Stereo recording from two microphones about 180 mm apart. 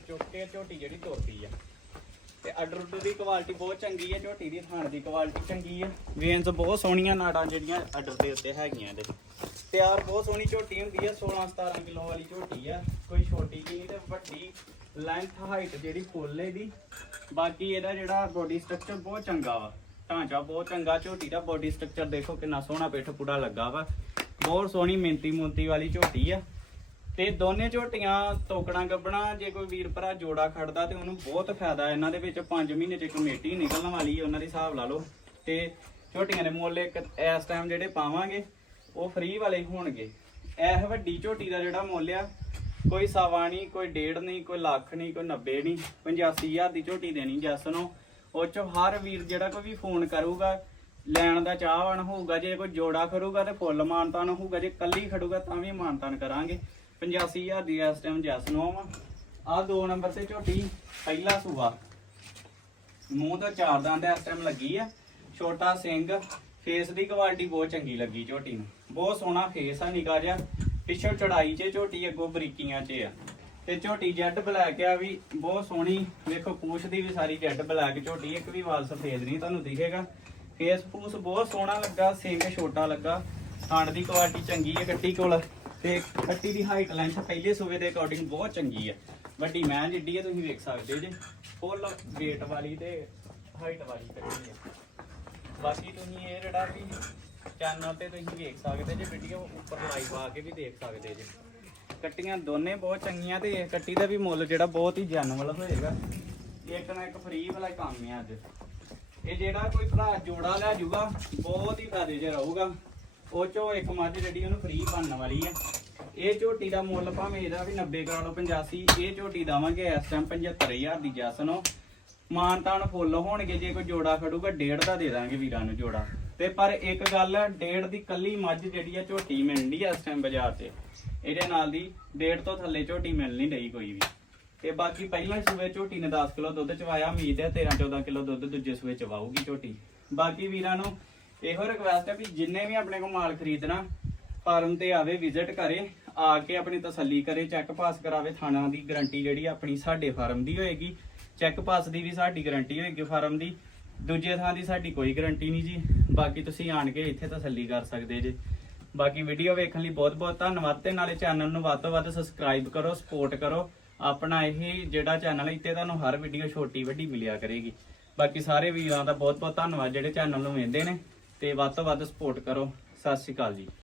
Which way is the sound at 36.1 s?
15° right (ahead or behind).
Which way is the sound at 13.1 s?
10° right (ahead or behind).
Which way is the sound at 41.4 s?
5° right (ahead or behind).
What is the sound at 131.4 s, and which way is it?
Speech, centre (ahead or behind).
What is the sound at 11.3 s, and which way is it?
Speech, 40° right (ahead or behind).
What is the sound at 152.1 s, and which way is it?
A man's voice, centre (ahead or behind).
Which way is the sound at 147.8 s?
15° right (ahead or behind).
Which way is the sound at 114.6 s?
20° right (ahead or behind).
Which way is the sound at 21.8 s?
5° right (ahead or behind).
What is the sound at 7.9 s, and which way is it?
Speech, 45° right (ahead or behind).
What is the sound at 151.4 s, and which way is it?
Speech, 5° right (ahead or behind).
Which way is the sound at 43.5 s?
5° right (ahead or behind).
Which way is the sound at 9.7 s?
55° right (ahead or behind).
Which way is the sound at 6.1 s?
35° right (ahead or behind).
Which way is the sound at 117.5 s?
Centre (ahead or behind).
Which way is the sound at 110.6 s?
25° right (ahead or behind).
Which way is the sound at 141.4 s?
5° right (ahead or behind).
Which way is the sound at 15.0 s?
5° right (ahead or behind).